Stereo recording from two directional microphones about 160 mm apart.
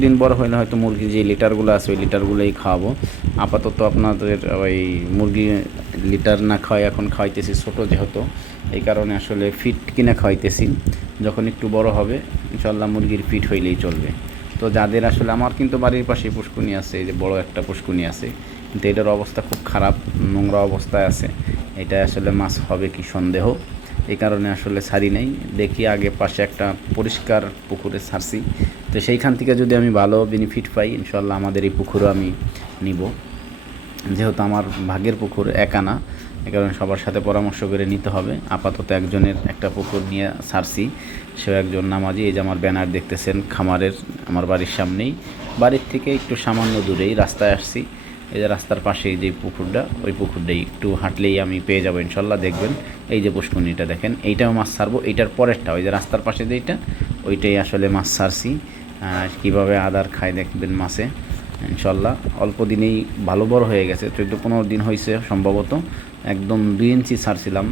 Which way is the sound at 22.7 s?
10° right (ahead or behind).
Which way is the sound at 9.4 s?
15° right (ahead or behind).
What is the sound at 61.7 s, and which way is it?
Speech, 10° right (ahead or behind).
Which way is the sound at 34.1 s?
20° right (ahead or behind).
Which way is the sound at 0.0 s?
15° right (ahead or behind).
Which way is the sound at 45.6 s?
10° right (ahead or behind).